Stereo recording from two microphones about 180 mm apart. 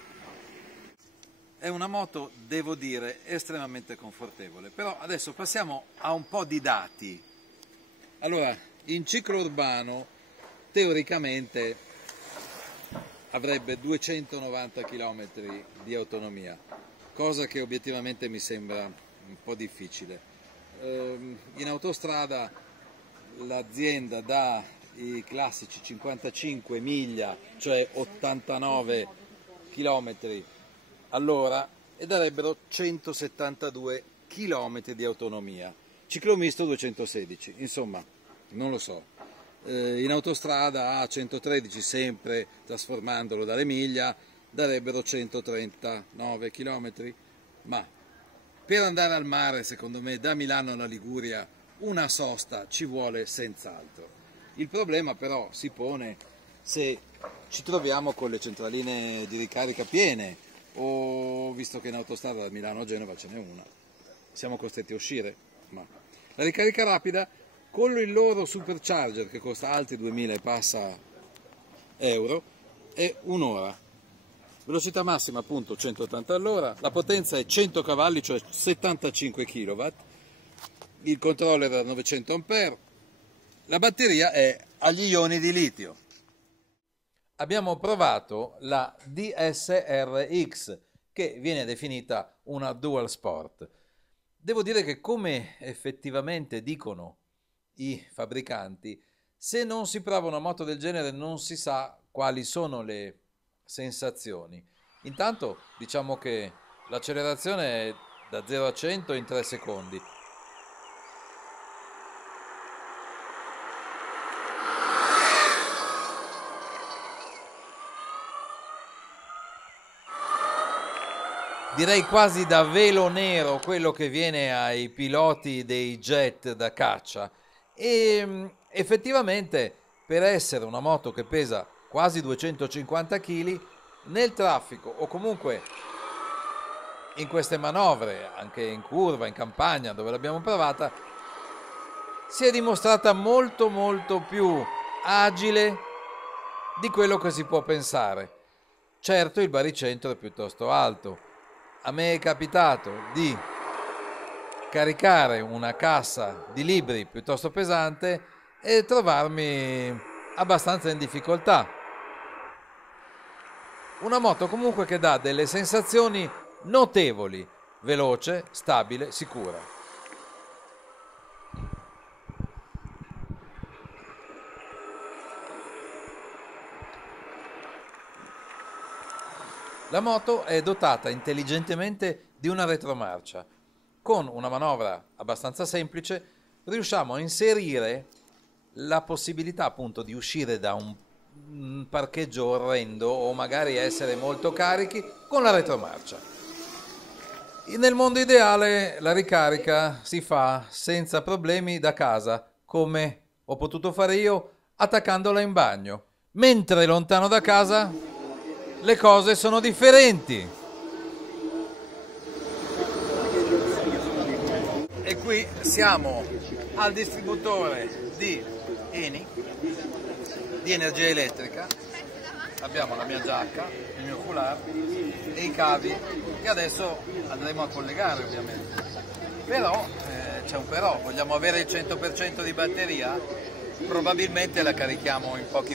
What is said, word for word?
È una moto, devo dire, estremamente confortevole. Però adesso passiamo a un po' di dati. Allora, in ciclo urbano, teoricamente, avrebbe duecentonovanta chilometri di autonomia, cosa che obiettivamente mi sembra un po' difficile. In autostrada l'azienda dà i classici cinquantacinque miglia, cioè ottantanove chilometri all'ora, e darebbero centosettantadue chilometri di autonomia. Ciclo misto duecentosedici, insomma, non lo so. In autostrada a centotredici, sempre trasformandolo dalle miglia, darebbero centotrentanove chilometri, ma per andare al mare, secondo me, da Milano alla Liguria una sosta ci vuole senz'altro. Il problema però si pone se ci troviamo con le centraline di ricarica piene, o visto che in autostrada da Milano a Genova ce n'è una, siamo costretti a uscire. Ma la ricarica rapida, con il loro supercharger che costa altri duemila e passa euro, è un'ora. Velocità massima appunto centottanta all'ora, la potenza è cento cavalli, cioè settantacinque chilowatt, il controller è novecento ampere, la batteria è agli ioni di litio. Abbiamo provato la D S R X, che viene definita una dual sport. Devo dire che, come effettivamente dicono i fabbricanti, se non si prova una moto del genere non si sa quali sono le sensazioni. Intanto diciamo che l'accelerazione è da zero a cento in tre secondi. Direi quasi da velo nero, quello che viene ai piloti dei jet da caccia. E effettivamente, per essere una moto che pesa quasi duecentocinquanta chili, nel traffico o comunque in queste manovre, anche in curva, in campagna dove l'abbiamo provata, si è dimostrata molto molto più agile di quello che si può pensare. Certo, il baricentro è piuttosto alto. A me è capitato di caricare una cassa di libri piuttosto pesante e trovarmi abbastanza in difficoltà. Una moto comunque che dà delle sensazioni notevoli, veloce, stabile, sicura. La moto è dotata intelligentemente di una retromarcia. Con una manovra abbastanza semplice riusciamo a inserire la possibilità appunto di uscire da un parcheggio orrendo o magari essere molto carichi con la retromarcia. Nel mondo ideale la ricarica si fa senza problemi da casa, come ho potuto fare io attaccandola in bagno, mentre lontano da casa le cose sono differenti. E qui siamo al distributore di Eni, di energia elettrica. Abbiamo la mia giacca, il mio foulard e i cavi che adesso andremo a collegare ovviamente. Però eh, c'è un però, vogliamo avere il cento per cento di batteria? Probabilmente la carichiamo in pochi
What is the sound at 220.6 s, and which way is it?
A man's voice, 5° right (ahead or behind).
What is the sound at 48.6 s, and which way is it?
A man's voice, 65° right (ahead or behind).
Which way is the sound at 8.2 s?
50° right (ahead or behind).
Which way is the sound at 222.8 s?
10° right (ahead or behind).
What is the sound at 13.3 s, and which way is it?
Speech, 60° right (ahead or behind).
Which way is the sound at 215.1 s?
10° right (ahead or behind).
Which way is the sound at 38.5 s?
65° right (ahead or behind).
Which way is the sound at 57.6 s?
30° right (ahead or behind).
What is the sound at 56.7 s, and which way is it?
A man's voice, 45° right (ahead or behind).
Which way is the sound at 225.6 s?
15° right (ahead or behind).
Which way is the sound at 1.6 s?
10° right (ahead or behind).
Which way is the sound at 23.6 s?
60° right (ahead or behind).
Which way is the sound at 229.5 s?
10° right (ahead or behind).